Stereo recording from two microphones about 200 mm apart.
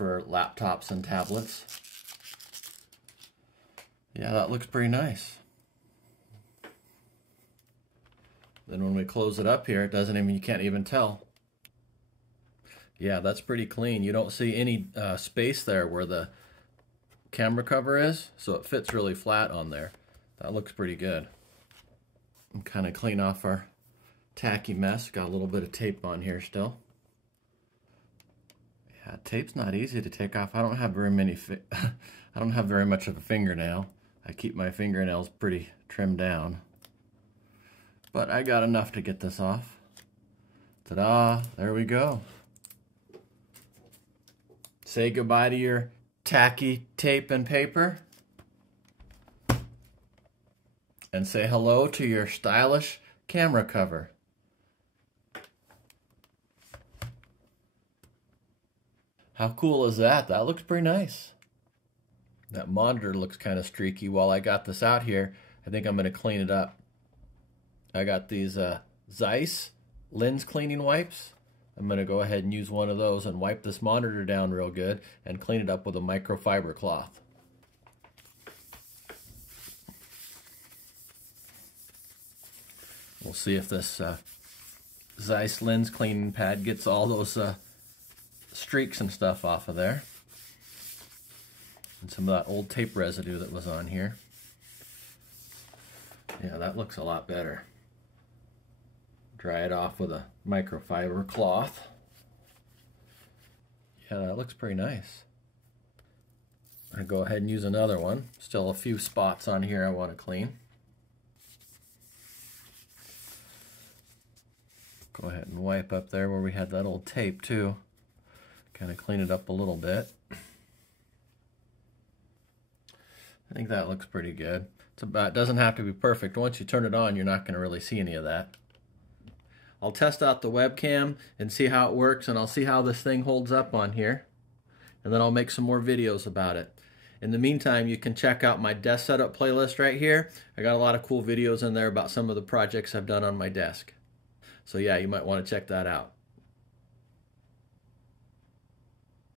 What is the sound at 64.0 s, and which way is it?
Speech, 45° left (ahead or behind).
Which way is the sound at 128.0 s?
60° left (ahead or behind).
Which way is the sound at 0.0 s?
50° right (ahead or behind).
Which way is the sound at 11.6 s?
50° right (ahead or behind).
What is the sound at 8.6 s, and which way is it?
Speech, 50° right (ahead or behind).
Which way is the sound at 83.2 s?
60° left (ahead or behind).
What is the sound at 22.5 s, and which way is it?
Speech, 55° right (ahead or behind).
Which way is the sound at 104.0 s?
45° left (ahead or behind).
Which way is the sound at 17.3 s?
55° left (ahead or behind).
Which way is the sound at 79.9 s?
65° left (ahead or behind).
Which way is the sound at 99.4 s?
60° left (ahead or behind).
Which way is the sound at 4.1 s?
50° right (ahead or behind).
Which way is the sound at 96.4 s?
60° left (ahead or behind).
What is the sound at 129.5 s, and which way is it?
Speech, 55° left (ahead or behind).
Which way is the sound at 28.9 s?
50° right (ahead or behind).